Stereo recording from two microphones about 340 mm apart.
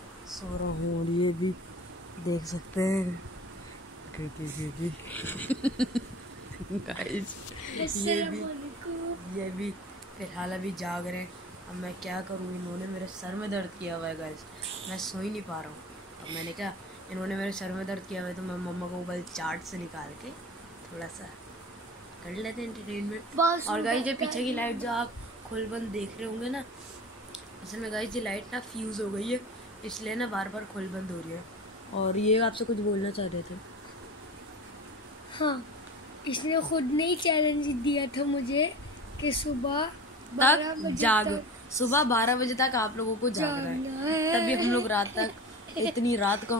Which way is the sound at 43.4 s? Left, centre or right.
Centre.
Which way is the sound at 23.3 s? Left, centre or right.
Centre.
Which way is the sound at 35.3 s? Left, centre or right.
Centre.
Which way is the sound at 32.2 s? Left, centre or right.
Centre.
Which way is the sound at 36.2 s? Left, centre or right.
Centre.